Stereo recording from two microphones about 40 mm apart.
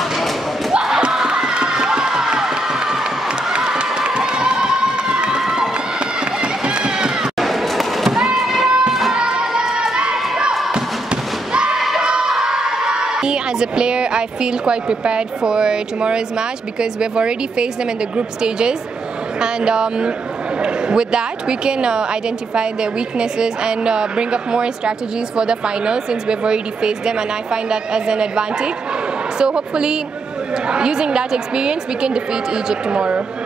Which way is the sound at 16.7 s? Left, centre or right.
Right.